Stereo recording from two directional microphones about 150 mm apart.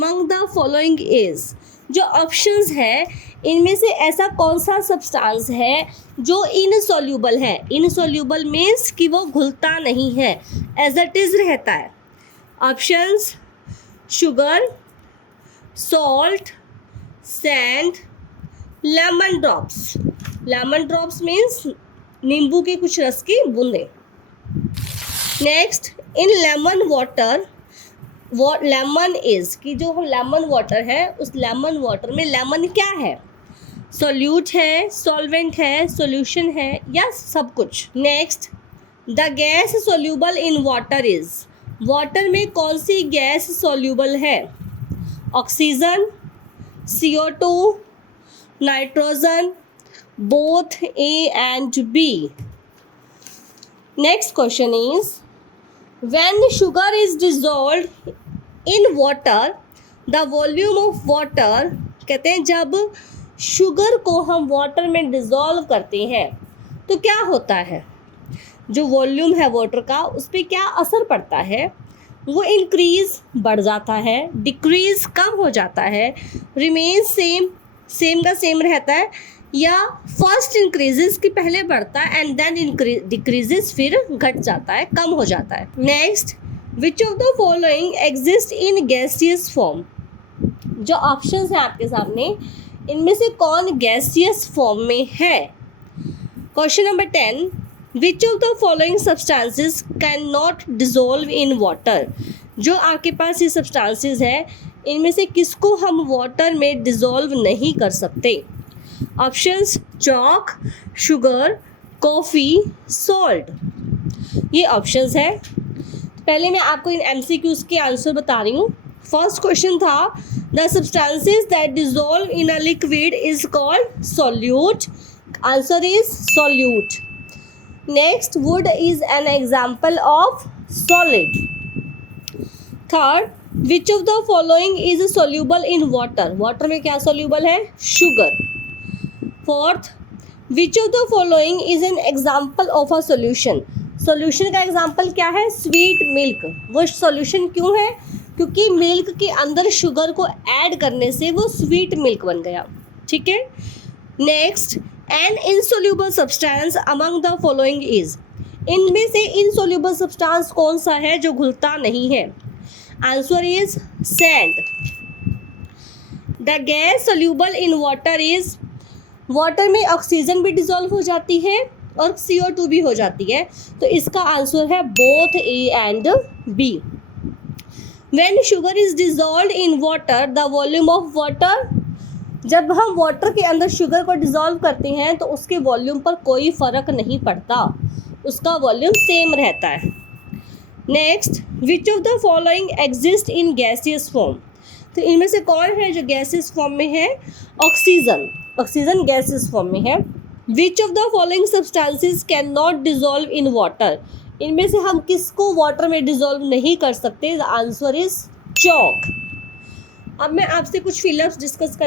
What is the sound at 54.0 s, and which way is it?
Speech, 40° left (ahead or behind).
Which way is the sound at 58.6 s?
60° left (ahead or behind).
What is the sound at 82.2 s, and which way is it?
A woman's voice, 55° left (ahead or behind).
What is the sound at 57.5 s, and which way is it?
A woman's voice, 45° left (ahead or behind).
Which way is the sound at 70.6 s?
35° left (ahead or behind).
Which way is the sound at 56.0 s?
30° left (ahead or behind).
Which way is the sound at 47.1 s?
40° left (ahead or behind).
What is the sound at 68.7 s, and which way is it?
A woman's voice, 50° left (ahead or behind).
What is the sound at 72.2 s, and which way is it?
A woman's voice, 45° left (ahead or behind).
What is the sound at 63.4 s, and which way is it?
A woman's voice, 45° left (ahead or behind).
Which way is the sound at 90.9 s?
30° left (ahead or behind).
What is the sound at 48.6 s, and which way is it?
A woman's voice, 70° left (ahead or behind).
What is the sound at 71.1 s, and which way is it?
A woman's voice, 50° left (ahead or behind).